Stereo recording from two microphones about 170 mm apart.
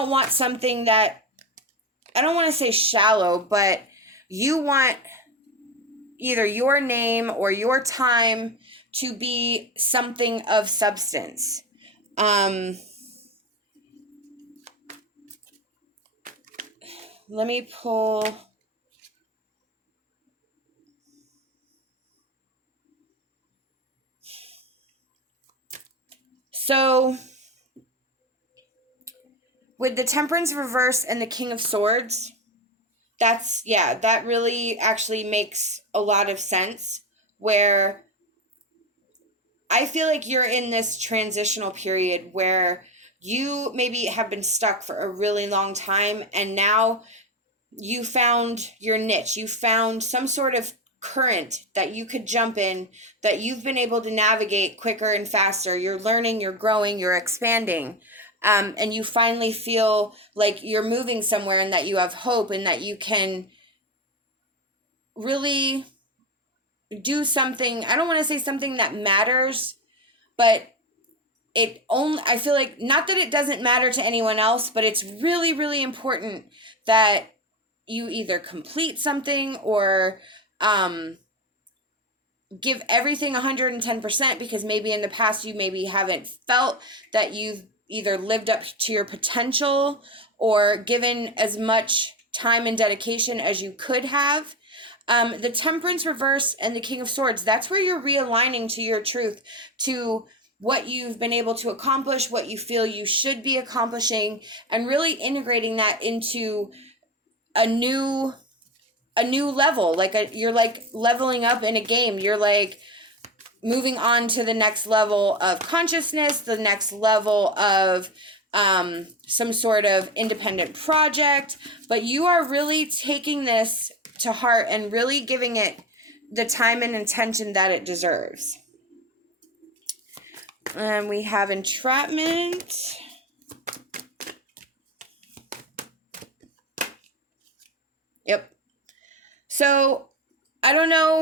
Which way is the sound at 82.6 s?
25° right (ahead or behind).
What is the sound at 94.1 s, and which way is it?
Speech, 25° right (ahead or behind).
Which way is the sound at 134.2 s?
55° right (ahead or behind).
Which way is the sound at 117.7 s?
25° right (ahead or behind).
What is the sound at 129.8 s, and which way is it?
Chewing, 25° right (ahead or behind).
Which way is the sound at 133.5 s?
55° right (ahead or behind).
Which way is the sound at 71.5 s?
30° right (ahead or behind).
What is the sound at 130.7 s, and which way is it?
Speech, 10° right (ahead or behind).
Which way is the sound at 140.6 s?
30° right (ahead or behind).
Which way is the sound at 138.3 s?
45° right (ahead or behind).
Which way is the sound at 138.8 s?
45° right (ahead or behind).